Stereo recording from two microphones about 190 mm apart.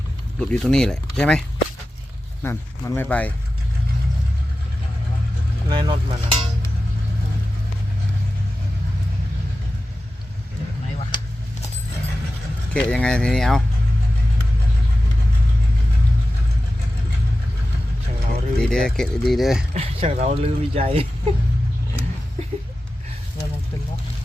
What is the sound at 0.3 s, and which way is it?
Speech, 5° left (ahead or behind).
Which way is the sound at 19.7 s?
30° right (ahead or behind).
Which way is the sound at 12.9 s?
5° left (ahead or behind).